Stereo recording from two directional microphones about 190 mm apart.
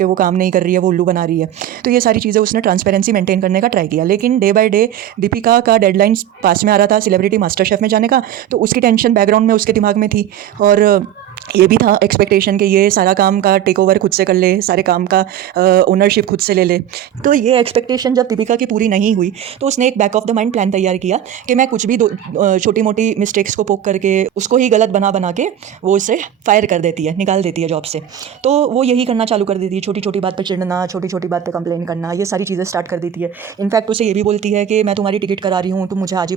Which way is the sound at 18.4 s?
45° right (ahead or behind).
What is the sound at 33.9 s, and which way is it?
Speech, 30° right (ahead or behind).